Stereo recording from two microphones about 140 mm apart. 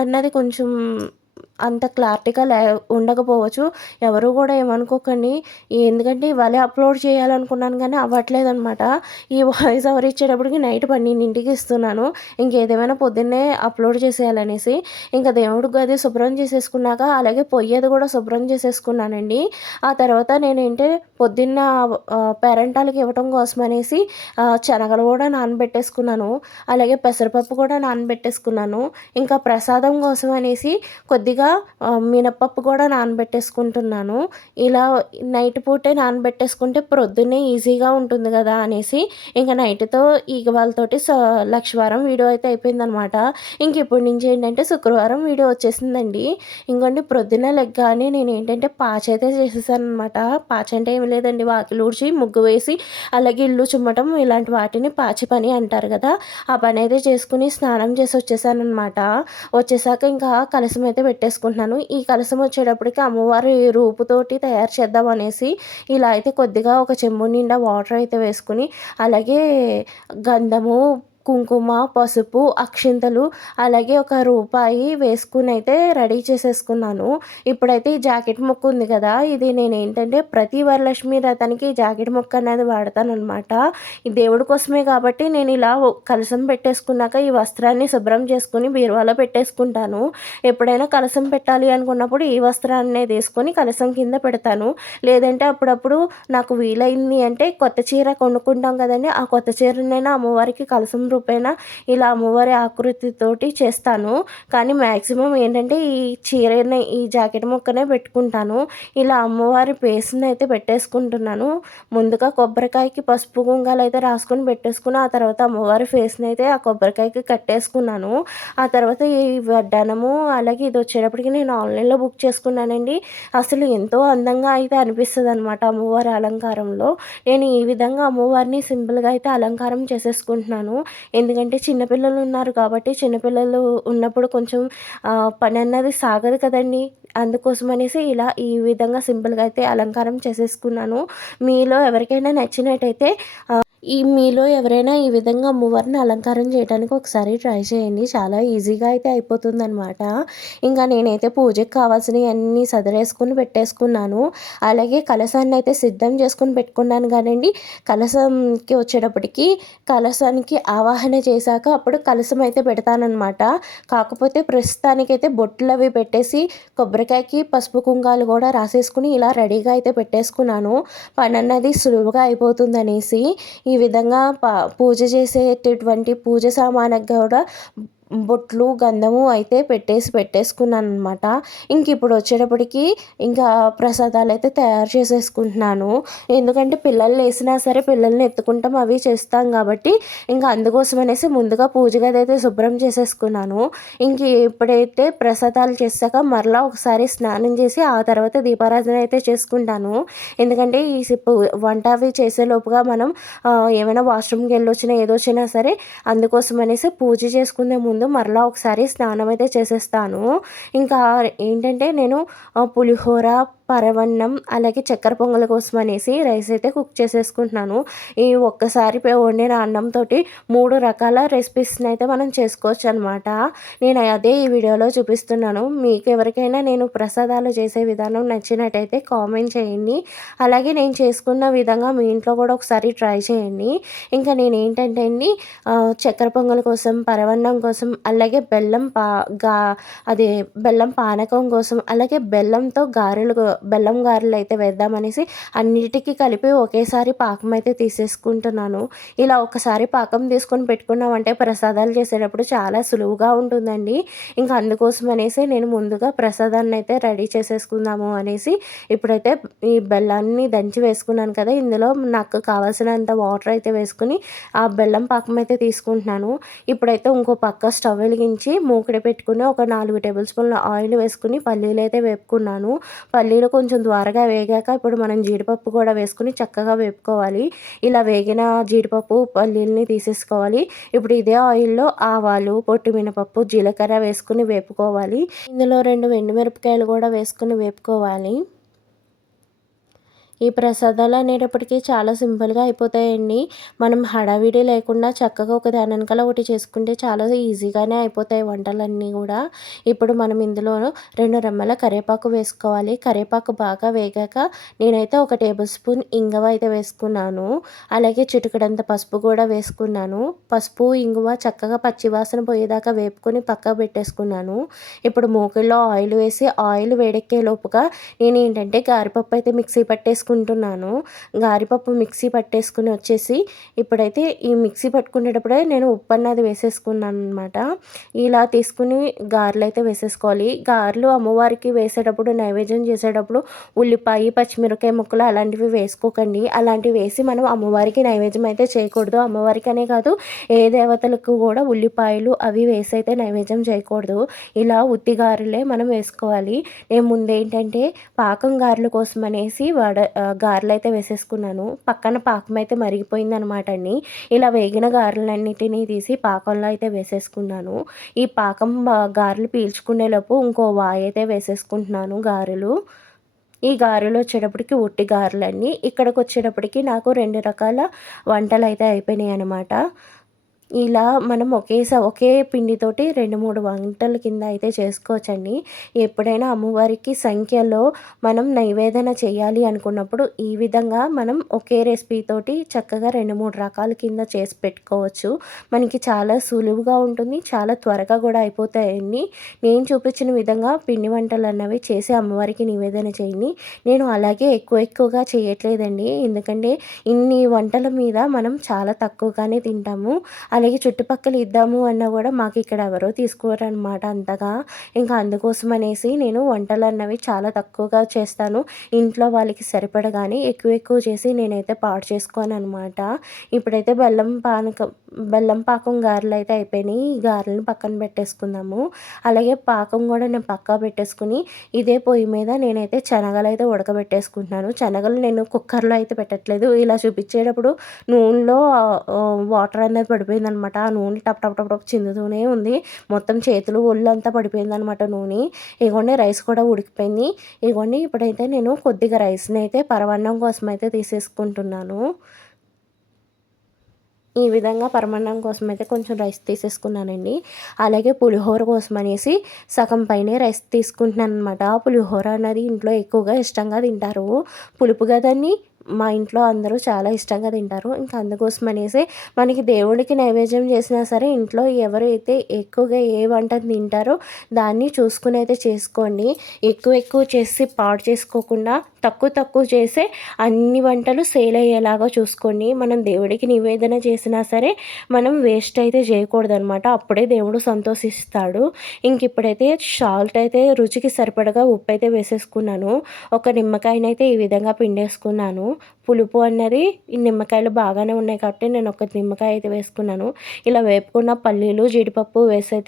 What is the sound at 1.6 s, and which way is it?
Speech, 25° left (ahead or behind).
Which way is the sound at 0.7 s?
10° left (ahead or behind).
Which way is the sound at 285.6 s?
35° left (ahead or behind).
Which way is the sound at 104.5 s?
15° left (ahead or behind).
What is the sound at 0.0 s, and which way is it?
Speech, 30° left (ahead or behind).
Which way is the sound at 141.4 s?
15° left (ahead or behind).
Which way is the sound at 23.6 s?
25° left (ahead or behind).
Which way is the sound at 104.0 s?
5° left (ahead or behind).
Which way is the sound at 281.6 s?
15° left (ahead or behind).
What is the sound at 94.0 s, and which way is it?
Speech, 15° left (ahead or behind).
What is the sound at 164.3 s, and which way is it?
Speech, 20° left (ahead or behind).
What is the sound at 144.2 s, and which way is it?
A woman's voice, 40° left (ahead or behind).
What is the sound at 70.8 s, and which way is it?
A woman's voice, 25° left (ahead or behind).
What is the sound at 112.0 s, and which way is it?
Speech, 15° left (ahead or behind).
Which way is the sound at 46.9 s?
25° left (ahead or behind).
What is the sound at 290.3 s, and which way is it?
Speech, 35° left (ahead or behind).